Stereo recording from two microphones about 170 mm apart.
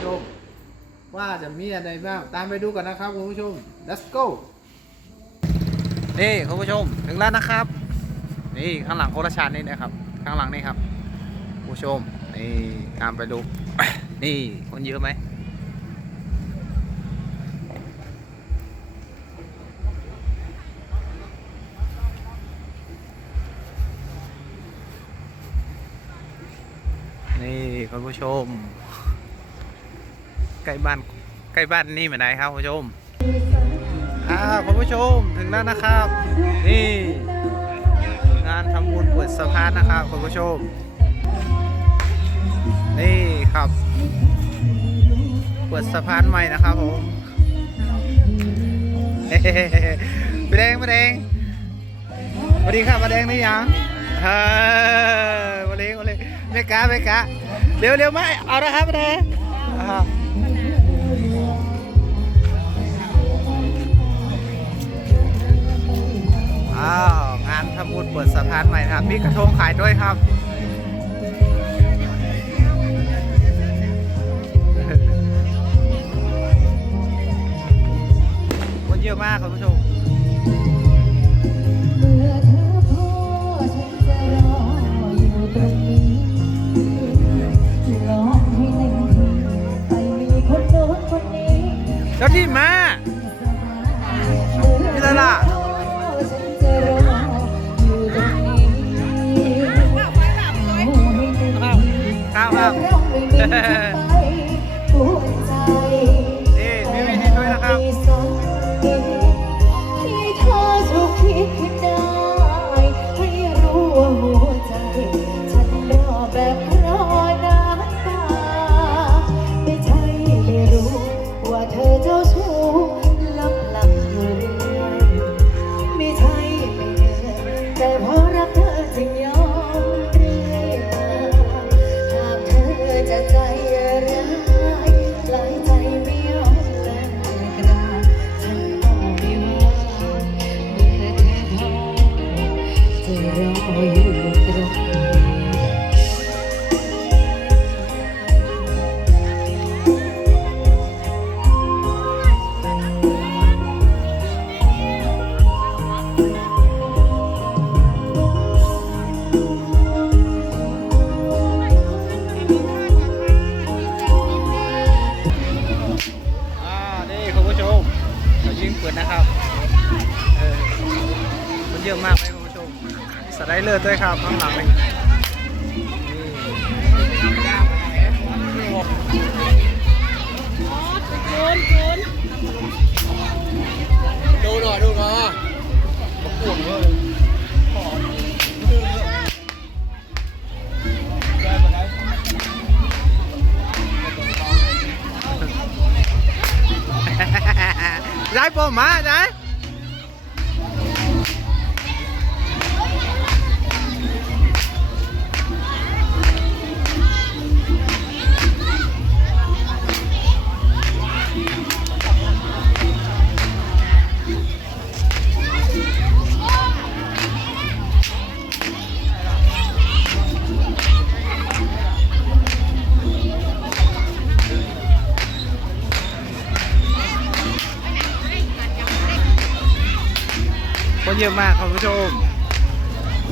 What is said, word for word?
ชมว่าจะมีอะไรบ้างตามไปดูกันนะครับคุณผู้ชม let's go นี่คุณผู้ชมถึงแล้วนะครับนี่ข้างหลังโคราชานี่นะครับข้างหลังนี่ครับผู้ชมนี่ตามไปดูนี่คนเยอะไหมนี่คุณผู้ชมใกล้บ้านใกล้บ้านนี่เหมือนไหนครับคุณผู้ชมอ่าคุณผู้ชมถึงแล้วนะครับนี่งานทำบุญเปิดสะพานนะครับคุณผู้ชมนี่ครับเปิดสะพานใหม่นะครับผมไปแดงไปแดงสวัสดีครับมาแดงนี่ยังเฮ้ยมาเลี้ยงมาเลี้ยงไม่กล้าไม่กล้าเร็วเร็วไหมเอาละครับมาแดงอ้าวงานทำบุญเปิดสะพานใหม่ครับมีกระทงขายด้วยครับคนเยอะมากคุณผู้ชมเจ้าที่มานี่ละล่ะครับครับนี่มีวิธีด้วยนะครับนะครับเออมันเยอะมากเลยคุณผู้ชมสไลเดอร์ด้วยครับข้างหลังนี่ดูหน่อยดูหน่อยปวดเลยย้ายปอมมาย้ายคนเยอะมากคุณผู้ชม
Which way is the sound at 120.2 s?
10° left (ahead or behind).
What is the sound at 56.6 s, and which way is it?
Speech, 20° left (ahead or behind).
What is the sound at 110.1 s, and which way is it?
Music, 5° left (ahead or behind).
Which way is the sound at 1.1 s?
20° left (ahead or behind).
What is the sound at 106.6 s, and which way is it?
Music, 15° left (ahead or behind).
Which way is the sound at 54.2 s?
15° left (ahead or behind).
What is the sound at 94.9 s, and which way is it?
Music, 10° left (ahead or behind).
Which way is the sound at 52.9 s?
25° left (ahead or behind).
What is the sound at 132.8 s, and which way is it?
Music, 90° left.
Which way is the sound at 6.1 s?
Centre (ahead or behind).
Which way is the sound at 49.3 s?
10° left (ahead or behind).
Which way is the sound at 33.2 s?
Centre (ahead or behind).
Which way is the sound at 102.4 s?
5° left (ahead or behind).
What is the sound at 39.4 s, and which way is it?
Speech, 5° left (ahead or behind).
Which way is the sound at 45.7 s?
15° left (ahead or behind).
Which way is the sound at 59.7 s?
15° left (ahead or behind).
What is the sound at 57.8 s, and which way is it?
Speech, 10° left (ahead or behind).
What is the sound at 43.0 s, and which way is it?
Speech, 15° left (ahead or behind).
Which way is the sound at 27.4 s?
10° left (ahead or behind).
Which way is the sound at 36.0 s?
15° right (ahead or behind).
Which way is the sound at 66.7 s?
5° right (ahead or behind).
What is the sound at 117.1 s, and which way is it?
Music, 10° left (ahead or behind).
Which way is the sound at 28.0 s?
5° left (ahead or behind).